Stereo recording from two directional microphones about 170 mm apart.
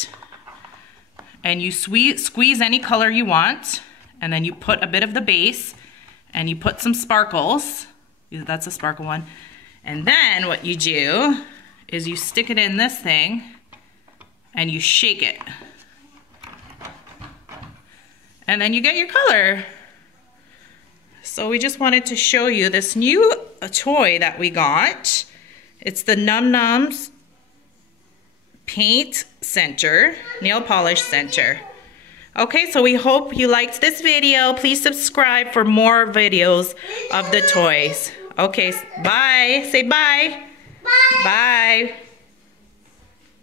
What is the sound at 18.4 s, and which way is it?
Speech, 10° left (ahead or behind).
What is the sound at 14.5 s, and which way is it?
Speech, 10° left (ahead or behind).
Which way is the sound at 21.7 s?
15° left (ahead or behind).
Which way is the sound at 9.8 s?
15° left (ahead or behind).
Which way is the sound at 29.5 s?
15° left (ahead or behind).